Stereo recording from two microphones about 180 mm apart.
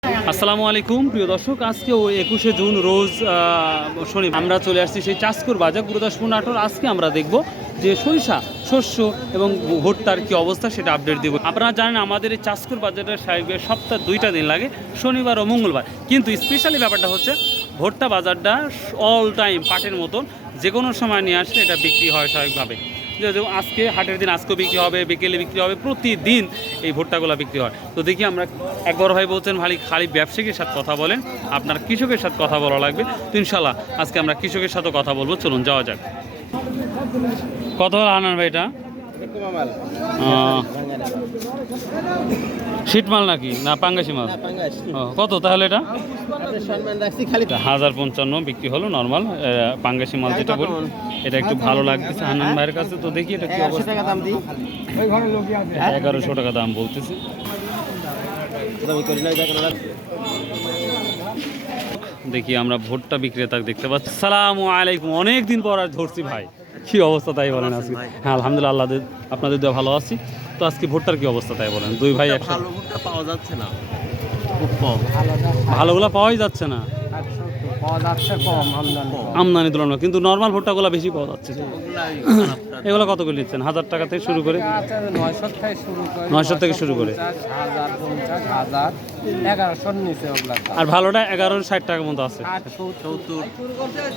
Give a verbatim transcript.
আসসালামু আলাইকুম প্রিয় দর্শক, আজকে ও একুশে জুন রোজ শনিবার আমরা চলে আসছি সেই চাষকুর বাজার গুরুদাসপুর নাটোর। আজকে আমরা দেখব যে সরিষা শস্য এবং ভুট্টার কী অবস্থা সেটা আপডেট দেবো। আপনারা জানেন আমাদের এই চাষকুর বাজারের স্বাভাবিক সপ্তাহ দুইটা দিন লাগে, শনিবার ও মঙ্গলবার, কিন্তু স্পেশালি ব্যাপারটা হচ্ছে ভুট্টা বাজারটা অল টাইম পাটের মতন যে কোনো সময় নিয়ে আসলে এটা বিক্রি হয় স্বাভাবিকভাবে। যেমন আজকে হাটের দিন আজকেও বিক্রি হবে, বিকেলে বিক্রি হবে, প্রতিদিন এই ভুট্টাগুলো বিক্রি হয়। তো দেখি আমরা একবার ভাই বলছেন ভাই খালি ব্যবসায়ীর সাথে কথা বলেন, আপনার কৃষকের সাথে কথা বলা লাগবে। তো ইনশাল্লাহ আজকে আমরা কৃষকের সাথে কথা বলবো, চলুন যাওয়া যাক। কত হলো আনান ভাই? এটা শীত মাল নাকি না পাঙ্গাসি মাল? কত তাহলে এটা? হাজার পঞ্চান্ন বিক্রি হলো নর্মাল পাঙ্গাসি মাল যেটা বলি, এটা একটু ভালো লাগতেছে হান্নান ভাইয়ের কাছে। তো দেখি এটা কি অবস্থা। এগারোশো টাকা দাম বলতেছে। দেখি আমরা ভুট্টা বিক্রেতা দেখতে পাচ্ছি। আসসালামু আলাইকুম, অনেক দিন পর আর ধরছি ভাই, কি অবস্থা তাই বলেন আজকে? হ্যাঁ আলহামদুলিল্লাহ, আল্লাহ আপনাদের দেওয়া ভালো আছি। তো আজকে ভুট্টার কি অবস্থা তাই বলেন? দুই ভাই একসাথে পাওয়া যাচ্ছে না, খুব কম, ভালোগুলো পাওয়াই যাচ্ছে না, আমদানি তুলনা, কিন্তু নর্মাল ভুট্টাগুলো বেশি পাওয়া যাচ্ছে। এগুলো কত করে নিচ্ছেন? হাজার টাকা থেকে শুরু করে নয়শো থেকে শুরু করে আর ভালোটা এগারো ষাট টাকার মতো আছে।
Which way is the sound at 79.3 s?
Centre (ahead or behind).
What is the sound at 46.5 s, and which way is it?
Speech, 25° right (ahead or behind).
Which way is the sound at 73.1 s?
10° right (ahead or behind).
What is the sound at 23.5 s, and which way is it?
Speech, centre (ahead or behind).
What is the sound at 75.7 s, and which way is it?
Speech, centre (ahead or behind).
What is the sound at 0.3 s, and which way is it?
Speech, centre (ahead or behind).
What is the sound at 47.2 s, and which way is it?
Speech, 30° right (ahead or behind).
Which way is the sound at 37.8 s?
Centre (ahead or behind).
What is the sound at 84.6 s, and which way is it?
Speech, 15° left (ahead or behind).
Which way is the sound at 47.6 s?
5° right (ahead or behind).